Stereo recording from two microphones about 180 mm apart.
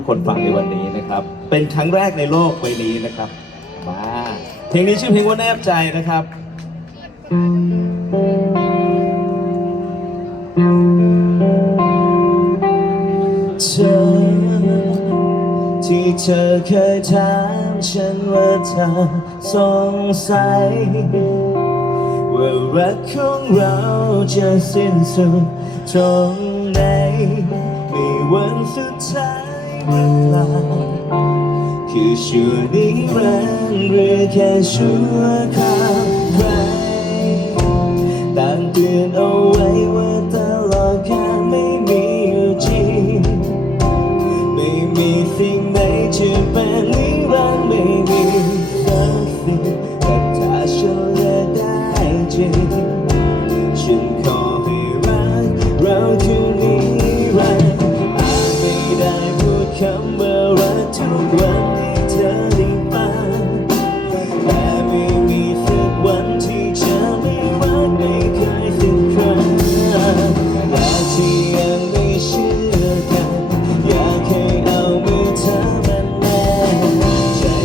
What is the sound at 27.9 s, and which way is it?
Music, 25° left (ahead or behind).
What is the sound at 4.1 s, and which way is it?
Speech, 25° left (ahead or behind).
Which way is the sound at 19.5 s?
25° left (ahead or behind).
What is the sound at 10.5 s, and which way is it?
Music, 25° left (ahead or behind).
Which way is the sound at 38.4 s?
25° left (ahead or behind).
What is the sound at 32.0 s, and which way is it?
Music, 25° left (ahead or behind).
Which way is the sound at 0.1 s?
25° left (ahead or behind).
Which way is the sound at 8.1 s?
25° left (ahead or behind).